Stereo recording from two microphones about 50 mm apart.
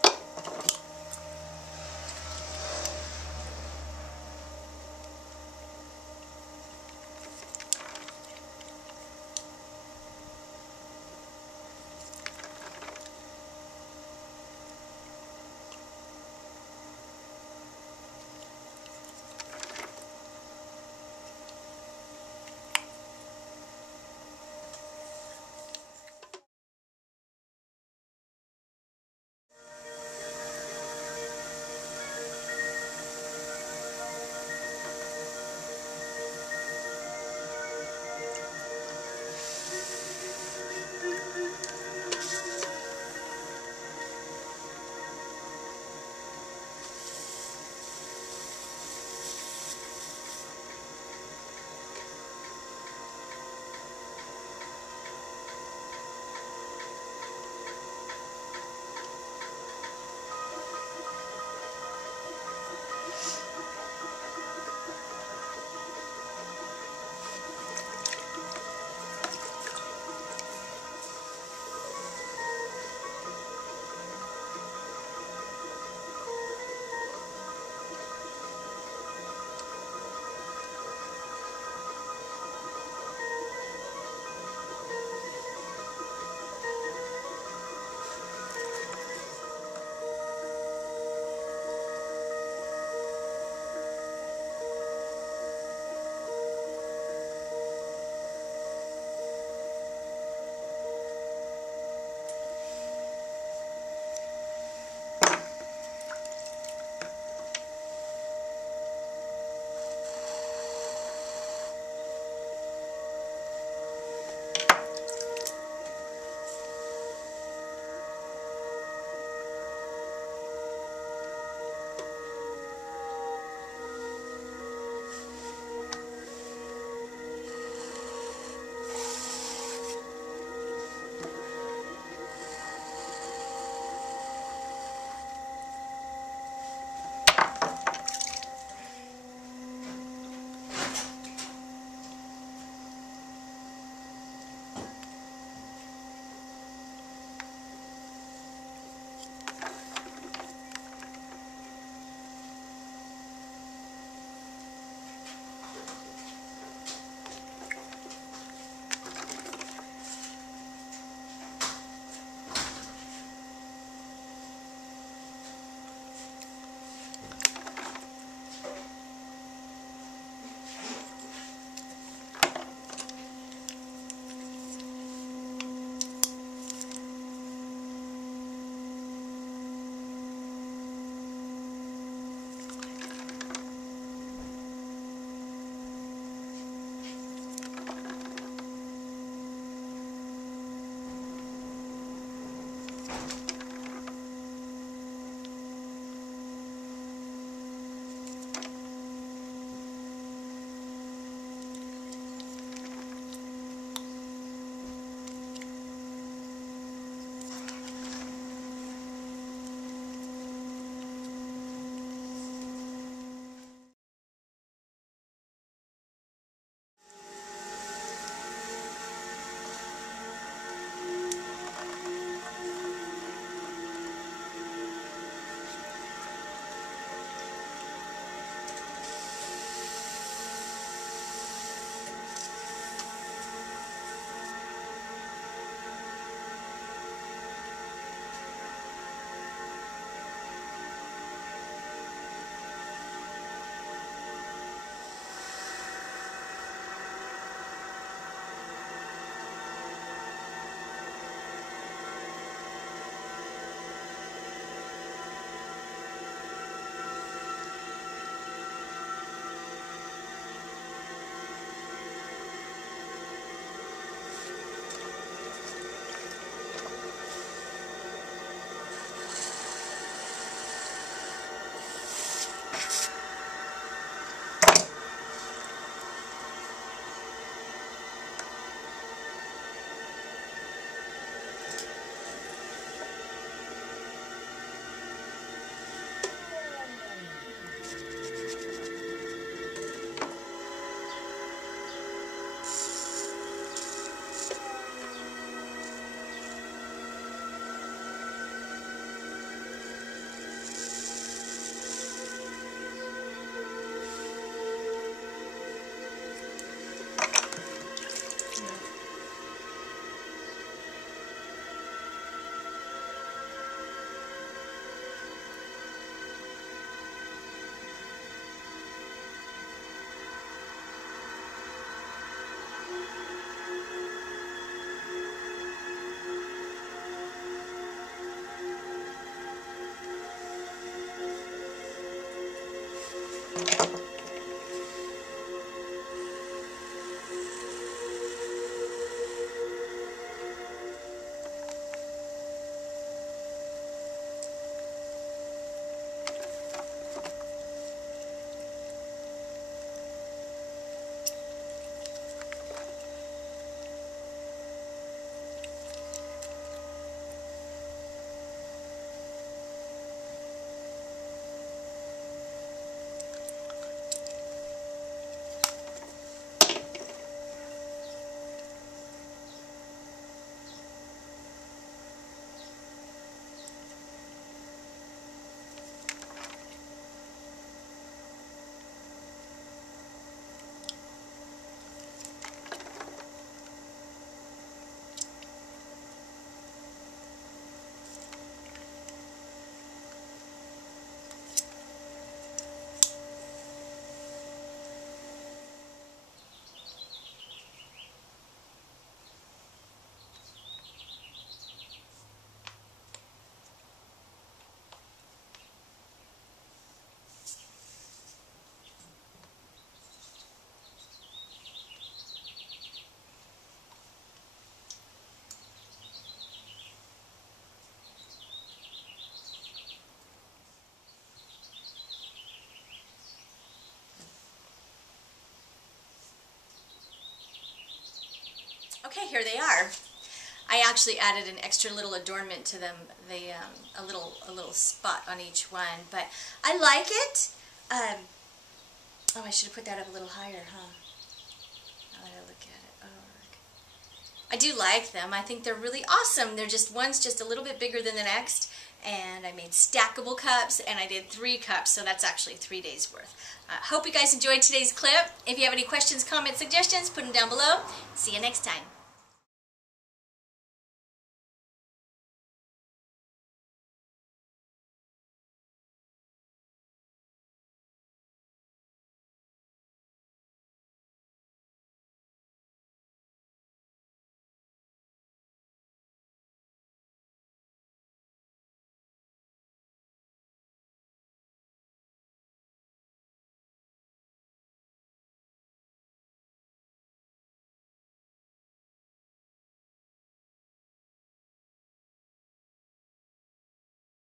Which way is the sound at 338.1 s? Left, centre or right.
Centre.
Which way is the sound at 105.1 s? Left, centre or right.
Centre.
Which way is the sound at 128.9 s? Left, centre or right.
Centre.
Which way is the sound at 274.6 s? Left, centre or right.
Centre.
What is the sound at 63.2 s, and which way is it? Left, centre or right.
Music, centre.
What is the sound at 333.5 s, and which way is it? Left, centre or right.
Music, centre.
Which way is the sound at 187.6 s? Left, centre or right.
Centre.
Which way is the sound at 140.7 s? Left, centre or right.
Centre.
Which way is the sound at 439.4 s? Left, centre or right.
Centre.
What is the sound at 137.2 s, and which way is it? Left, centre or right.
Wood, centre.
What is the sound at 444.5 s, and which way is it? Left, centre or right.
A woman's voice, centre.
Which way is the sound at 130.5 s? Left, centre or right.
Centre.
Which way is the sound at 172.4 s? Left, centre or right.
Centre.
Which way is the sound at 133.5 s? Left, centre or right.
Centre.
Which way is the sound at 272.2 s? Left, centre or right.
Centre.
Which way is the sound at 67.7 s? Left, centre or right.
Left.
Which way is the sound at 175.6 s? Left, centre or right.
Centre.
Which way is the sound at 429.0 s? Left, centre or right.
Centre.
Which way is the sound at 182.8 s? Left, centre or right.
Centre.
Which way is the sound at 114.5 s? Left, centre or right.
Centre.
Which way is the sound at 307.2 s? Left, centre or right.
Centre.